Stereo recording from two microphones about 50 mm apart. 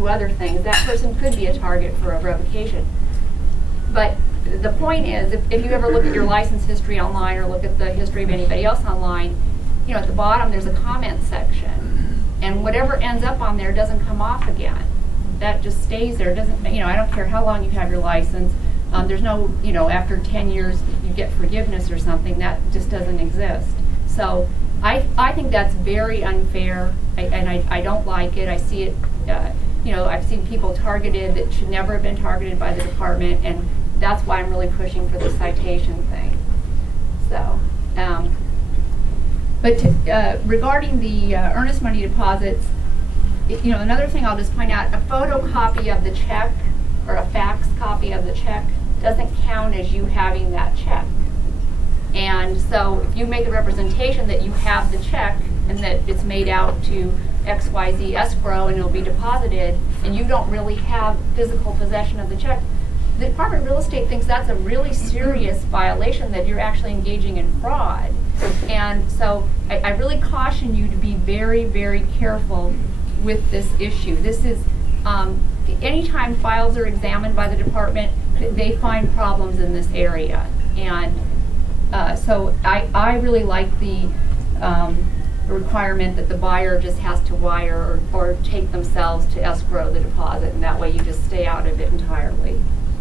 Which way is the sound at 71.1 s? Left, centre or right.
Centre.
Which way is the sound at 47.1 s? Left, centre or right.
Centre.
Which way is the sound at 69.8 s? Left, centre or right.
Centre.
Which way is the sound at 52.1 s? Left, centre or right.
Centre.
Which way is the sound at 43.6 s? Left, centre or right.
Centre.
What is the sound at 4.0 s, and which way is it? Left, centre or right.
A woman's voice, centre.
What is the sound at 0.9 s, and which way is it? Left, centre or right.
A woman's voice, centre.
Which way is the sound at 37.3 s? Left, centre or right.
Centre.